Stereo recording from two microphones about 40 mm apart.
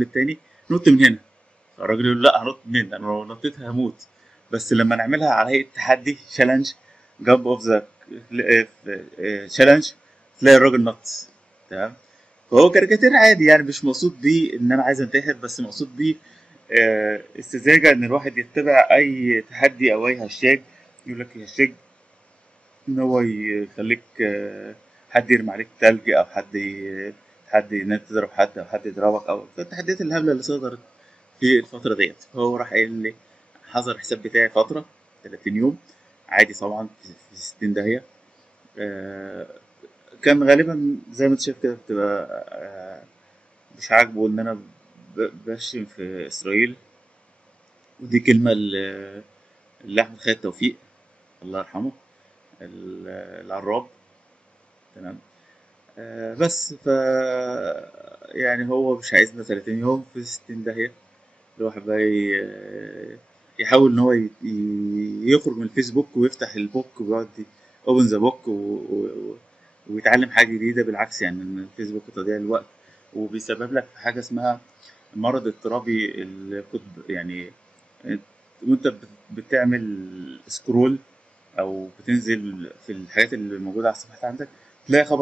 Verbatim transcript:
بالتاني نط من هنا. الراجل يقول لا هنط من هنا، انا لو نطيت هموت. بس لما نعملها على هيئه تحدي تشالنج جامب اوف ذا تشالنج تلاقي الراجل نط. تمام. فهو كاريكاتير عادي يعني، مش مقصود بيه ان انا عايز انتحر، بس مقصود بيه استزاجه ان الواحد يتبع اي تحدي او اي هاشتاج. يقول لك هاشتاج ان هو يخليك حد يرمي عليك تلج، او حد حد انك تضرب حد، او حد يضربك، او التحديات الهبله اللي صدرت في الفتره ديت. فهو راح قايل لي حظر الحساب بتاعي فتره ثلاثين يوم عادي طبعا في ستين داهيه. كان غالبا زي ما انت شايف كده بتبقى مش عاجبه ان انا بشتم في اسرائيل، ودي كلمه اللي احمد خالد توفيق الله يرحمه العراب. تمام. آه بس ف يعني هو مش عايزنا ثلاثين يوم في ستين داهيه. الواحد بقى يحاول ان هو يخرج من الفيسبوك ويفتح البوك ويقعد اوبن ذا بوك ويتعلم حاجه جديده. بالعكس يعني ان الفيسبوك تضييع الوقت، وبيسبب لك حاجه اسمها مرض اضطرابي القطب. يعني وانت بتعمل سكرول او بتنزل في الحاجات اللي موجوده على الصفحات عندك تلاقي خبر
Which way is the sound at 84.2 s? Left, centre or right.
Centre.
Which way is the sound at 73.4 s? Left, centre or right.
Centre.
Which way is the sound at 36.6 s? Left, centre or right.
Left.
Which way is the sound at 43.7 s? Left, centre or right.
Centre.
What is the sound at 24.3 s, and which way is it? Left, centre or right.
Speech, centre.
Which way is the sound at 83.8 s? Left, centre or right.
Centre.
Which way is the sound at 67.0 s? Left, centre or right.
Centre.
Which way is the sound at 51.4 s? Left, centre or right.
Left.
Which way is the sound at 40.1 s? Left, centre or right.
Left.